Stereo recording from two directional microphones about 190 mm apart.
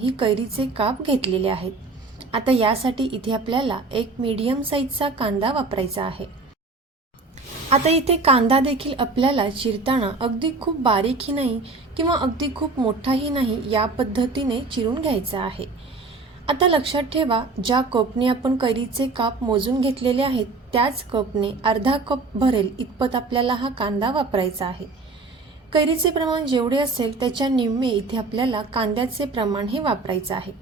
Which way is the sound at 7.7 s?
35° right (ahead or behind).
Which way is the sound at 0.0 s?
30° right (ahead or behind).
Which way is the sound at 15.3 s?
25° right (ahead or behind).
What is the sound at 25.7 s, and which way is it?
A woman's voice, 25° right (ahead or behind).